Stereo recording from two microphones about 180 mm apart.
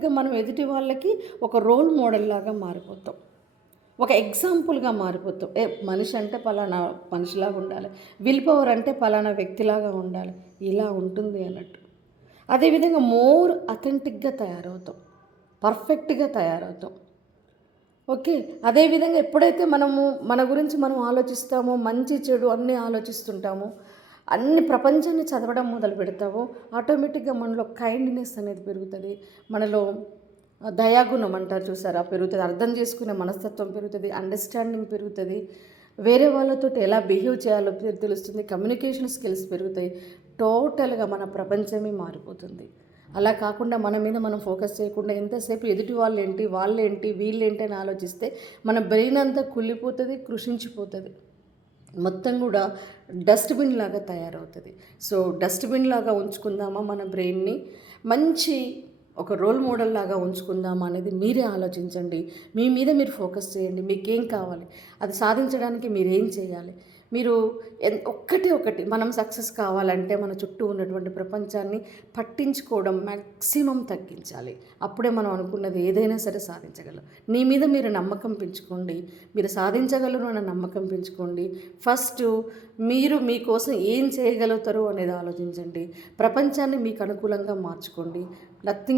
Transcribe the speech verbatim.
మనం ఎదుటి వాళ్ళకి ఒక రోల్ మోడల్ లాగా మారిపోతాం, ఒక ఎగ్జాంపుల్గా మారిపోతాం. ఏ మనిషి అంటే పలానా మనిషిలాగా ఉండాలి, విల్ పవర్ అంటే పలానా వ్యక్తిలాగా ఉండాలి, ఇలా ఉంటుంది అన్నట్టు. అదేవిధంగా మోర్ అథెంటిక్గా తయారవుతాం, పర్ఫెక్ట్గా తయారవుతాం. ఓకే, అదేవిధంగా ఎప్పుడైతే మనము మన గురించి మనం ఆలోచిస్తామో, మంచి చెడు అన్నీ ఆలోచిస్తుంటామో, అన్ని ప్రపంచాన్ని చదవడం మొదలు పెడతామో, ఆటోమేటిక్గా మనలో కైండ్నెస్ అనేది పెరుగుతుంది, మనలో దయాగుణం అంటారు చూసారా పెరుగుతుంది, అర్థం చేసుకునే మనస్తత్వం పెరుగుతుంది, అండర్స్టాండింగ్ పెరుగుతుంది, వేరే వాళ్ళతో ఎలా బిహేవ్ చేయాలో తెలుస్తుంది, కమ్యూనికేషన్ స్కిల్స్ పెరుగుతాయి. టోటల్గా మన ప్రపంచమే మారిపోతుంది. అలా కాకుండా మన మీద మనం ఫోకస్ చేయకుండా ఎంతసేపు ఎదుటి వాళ్ళు ఏంటి, వాళ్ళేంటి, వీళ్ళేంటి అని ఆలోచిస్తే మన బ్రెయిన్ అంతా కుళ్ళిపోతుంది, కృషించిపోతుంది, మొత్తం కూడా డస్ట్బిన్ లాగా తయారవుతుంది. సో డస్ట్బిన్ లాగా ఉంచుకుందామా మన బ్రెయిన్ని, మంచి ఒక రోల్ మోడల్ లాగా ఉంచుకుందామా అనేది మీరే ఆలోచించండి. మీ మీద మీరు ఫోకస్ చేయండి. మీకేం కావాలి, అది సాధించడానికి మీరేం చేయాలి. మీరు ఒక్కటి ఒకటి మనం సక్సెస్ కావాలంటే మన చుట్టూ ఉన్నటువంటి ప్రపంచాన్ని పట్టించుకోవడం మ్యాక్సిమం తగ్గించాలి. అప్పుడే మనం అనుకున్నది ఏదైనా సరే సాధించగలం. నీ మీద మీరు నమ్మకం పెంచుకోండి, మీరు సాధించగలరు అన్న నమ్మకం పెంచుకోండి. ఫస్ట్ మీరు మీకోసం ఏం చేయగలుగుతారో అనేది ఆలోచించండి. ప్రపంచాన్ని మీకు అనుకూలంగా మార్చుకోండి. నథింగ్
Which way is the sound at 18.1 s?
30° right (ahead or behind).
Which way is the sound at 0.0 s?
30° right (ahead or behind).